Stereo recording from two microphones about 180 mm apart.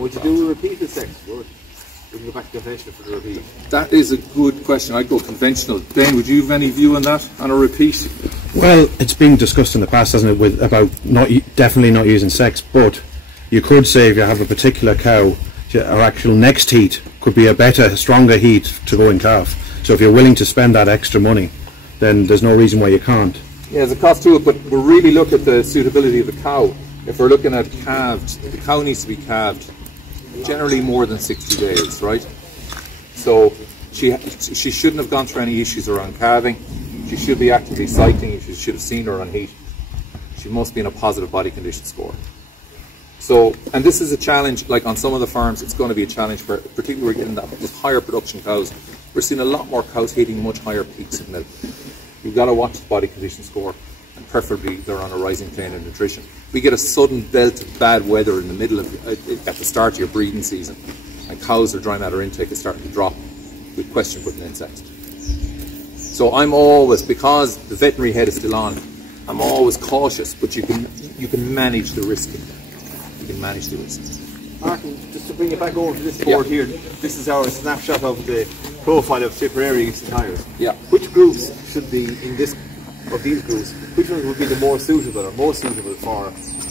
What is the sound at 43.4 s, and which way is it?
Speech, 15° left (ahead or behind).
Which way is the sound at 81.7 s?
20° right (ahead or behind).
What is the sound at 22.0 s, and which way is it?
Speech, 65° left (ahead or behind).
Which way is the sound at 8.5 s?
70° left (ahead or behind).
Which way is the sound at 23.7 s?
15° left (ahead or behind).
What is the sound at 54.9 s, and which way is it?
Speech, 15° left (ahead or behind).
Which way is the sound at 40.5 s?
15° left (ahead or behind).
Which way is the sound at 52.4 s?
15° left (ahead or behind).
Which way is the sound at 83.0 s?
15° right (ahead or behind).